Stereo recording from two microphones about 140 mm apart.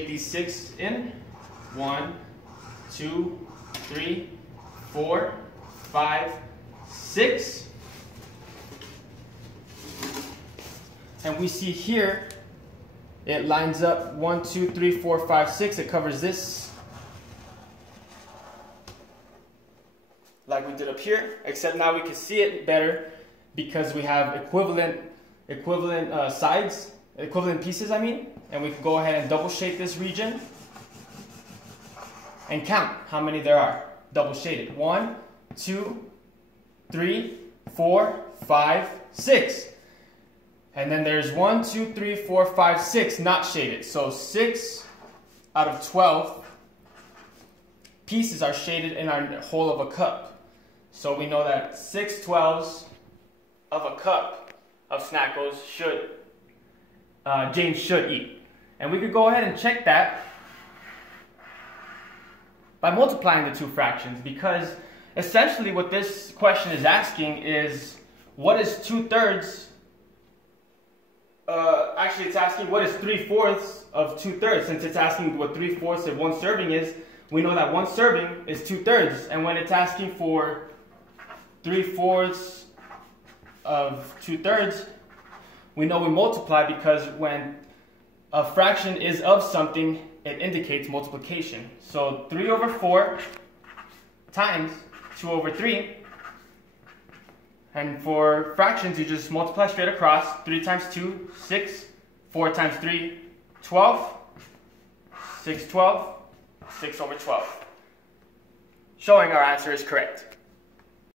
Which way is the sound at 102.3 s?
20° right (ahead or behind).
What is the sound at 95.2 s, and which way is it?
Speech, 20° right (ahead or behind).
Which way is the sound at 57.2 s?
15° right (ahead or behind).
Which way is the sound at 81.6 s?
20° right (ahead or behind).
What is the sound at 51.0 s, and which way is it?
Speech, 10° right (ahead or behind).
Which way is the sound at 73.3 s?
25° right (ahead or behind).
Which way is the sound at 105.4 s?
15° right (ahead or behind).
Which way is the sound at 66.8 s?
25° right (ahead or behind).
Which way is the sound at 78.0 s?
25° right (ahead or behind).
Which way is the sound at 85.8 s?
20° right (ahead or behind).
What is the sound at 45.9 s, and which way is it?
Speech, 20° right (ahead or behind).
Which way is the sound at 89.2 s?
25° right (ahead or behind).